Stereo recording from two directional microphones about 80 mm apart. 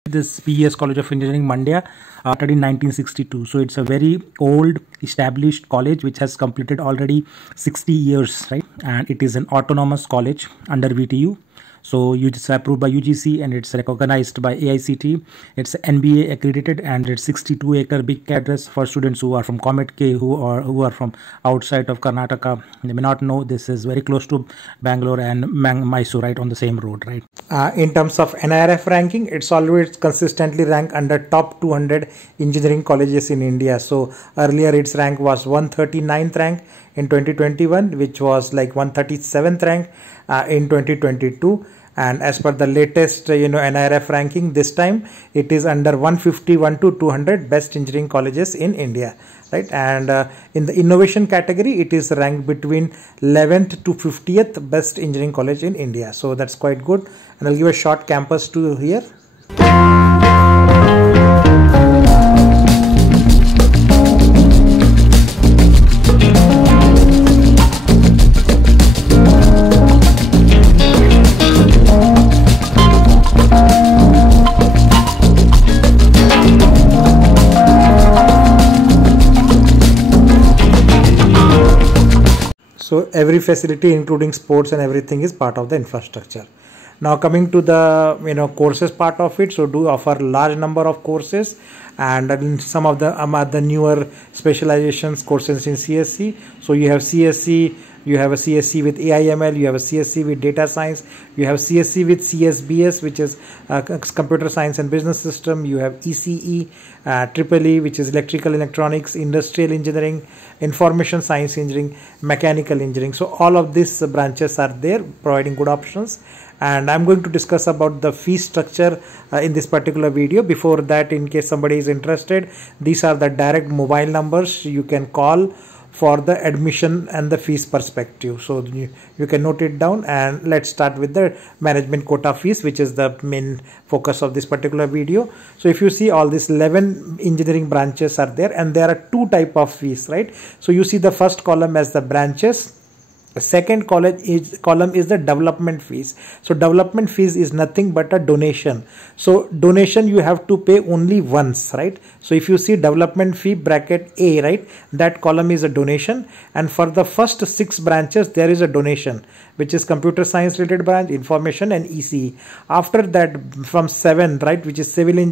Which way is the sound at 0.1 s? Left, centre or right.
Right.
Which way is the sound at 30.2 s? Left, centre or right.
Right.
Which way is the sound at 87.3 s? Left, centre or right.
Centre.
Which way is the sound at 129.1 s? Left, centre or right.
Right.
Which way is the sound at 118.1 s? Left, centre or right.
Right.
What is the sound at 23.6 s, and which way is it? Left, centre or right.
Speech, right.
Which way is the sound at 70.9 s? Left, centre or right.
Centre.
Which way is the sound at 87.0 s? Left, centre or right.
Right.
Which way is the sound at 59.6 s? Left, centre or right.
Centre.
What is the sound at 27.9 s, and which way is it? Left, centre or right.
Speech, right.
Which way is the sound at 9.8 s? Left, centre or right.
Right.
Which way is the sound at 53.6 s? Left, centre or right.
Right.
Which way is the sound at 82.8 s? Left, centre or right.
Right.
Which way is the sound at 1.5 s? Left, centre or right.
Right.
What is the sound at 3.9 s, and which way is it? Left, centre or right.
Speech, right.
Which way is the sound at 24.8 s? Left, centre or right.
Right.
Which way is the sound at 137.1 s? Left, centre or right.
Right.